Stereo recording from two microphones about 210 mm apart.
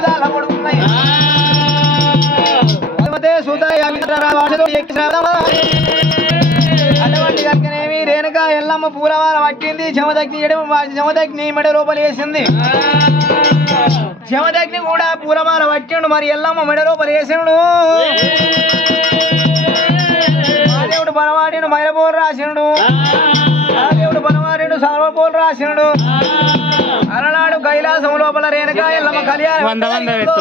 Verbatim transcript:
అటువంటి కనుకనేమి రేణుక ఎల్లమ్మ పూలవాల పట్టింది. జమదగ్ని ఎడమ జమదగ్ని మెడ లోపల వేసింది. జమదగ్ని కూడా పూలమాల పట్టిండు. మరి ఎల్లమ్మ మెడ లోపల వేసిండు. దేవుడు బలవాడిను మైలపోలు రాసిండు. దేవుడు బలవాడిను సర్వపోలు రాసిండు. అలనాడు కైలాసం లోపల రేణుక ఎల్లమ్మ కళ్యాణం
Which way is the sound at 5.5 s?
45° left (ahead or behind).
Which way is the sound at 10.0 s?
Centre (ahead or behind).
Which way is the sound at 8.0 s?
5° left (ahead or behind).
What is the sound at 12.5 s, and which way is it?
Music, 45° left (ahead or behind).